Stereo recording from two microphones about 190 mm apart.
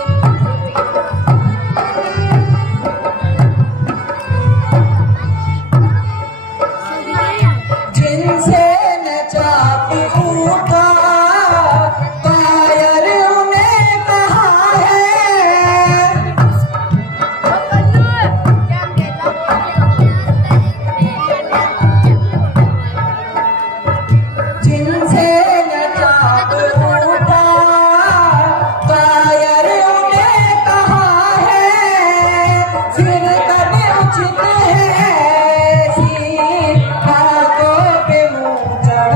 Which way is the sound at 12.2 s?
55° left (ahead or behind).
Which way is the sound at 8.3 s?
50° left (ahead or behind).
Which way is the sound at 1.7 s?
45° left (ahead or behind).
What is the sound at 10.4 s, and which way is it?
Music, 55° left (ahead or behind).